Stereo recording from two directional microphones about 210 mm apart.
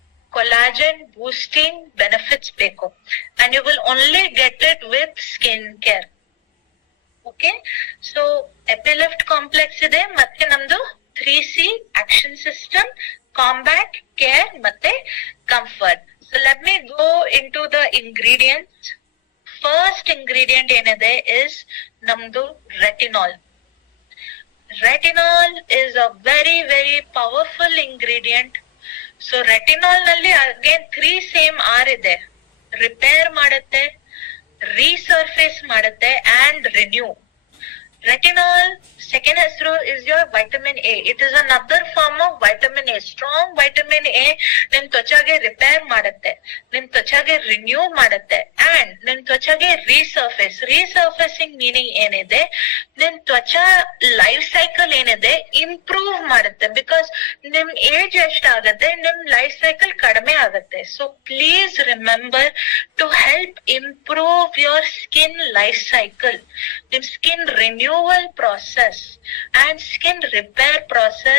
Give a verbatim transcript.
collagen boosting benefits ಬೇಕು, and you will only get it with skin care. Okay, so Epilift complex ಇದೆ, ಮತ್ತೆ ನಮ್ದು three C action system, combat, care ಮತ್ತೆ comfort. So let me go into the ingredients. First ingredient ಏನದೆ is namdu retinol. Retinol is a very very powerful ingredient. So retinol nalli again three same R ide. Repair ಮಾಡುತ್ತೆ, resurface ಮಾಡುತ್ತೆ and renew. Retinol second ಹೆಸರು is your vitamin A. It is another form of vitamin A. Strong vitamin A ನಿಮ್ ತ್ವಚಾಗೆ repair ಮಾಡುತ್ತೆ, ನಿಮ್ ತ್ವಚಾಗೆ renew ಮಾಡುತ್ತೆ and ನಿಮ್ ತ್ವಚಾಗೆ resurface. Resurfacing meaning ಏನಿದೆ, ನಿಮ್ ತ್ವಚಾ ಲೈಫ್ ಸೈಕಲ್ ಏನಿದೆ ಇಂಪ್ರೂವ್ ಮಾಡುತ್ತೆ. ಬಿಕಾಸ್ ನಿಮ್ ಏಜ್ ಎಷ್ಟಾಗತ್ತೆ, ನಿಮ್ ಲೈಫ್ ಸೈಕಲ್ ಕಡಿಮೆ ಆಗುತ್ತೆ. So please remember to help improve your skin life cycle, ನಿಮ್ skin renewal process and skin repair process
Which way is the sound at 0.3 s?
45° left (ahead or behind).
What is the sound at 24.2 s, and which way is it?
A woman's voice, 45° left (ahead or behind).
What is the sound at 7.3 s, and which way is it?
Speech, 45° left (ahead or behind).